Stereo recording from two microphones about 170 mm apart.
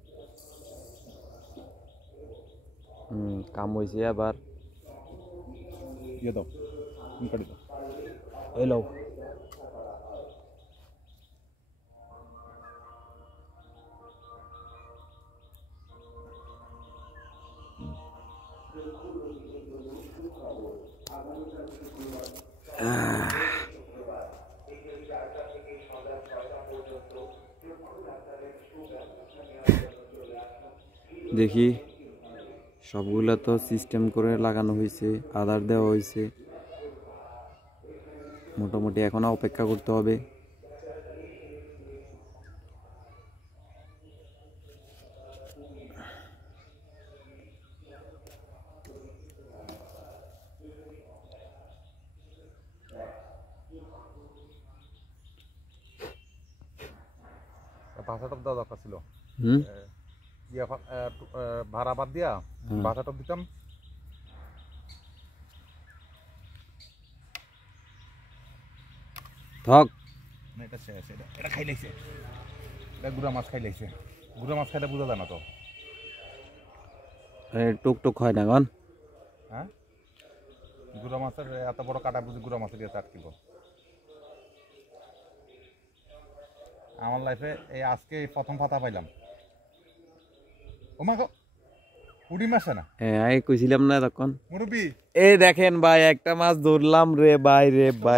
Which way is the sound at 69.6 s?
10° left (ahead or behind).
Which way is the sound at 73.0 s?
35° right (ahead or behind).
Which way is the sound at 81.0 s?
40° right (ahead or behind).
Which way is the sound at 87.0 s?
85° right.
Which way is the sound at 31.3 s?
5° left (ahead or behind).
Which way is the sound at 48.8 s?
70° right (ahead or behind).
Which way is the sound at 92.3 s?
70° right (ahead or behind).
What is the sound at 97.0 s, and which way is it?
Speech, 10° left (ahead or behind).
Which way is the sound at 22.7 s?
25° left (ahead or behind).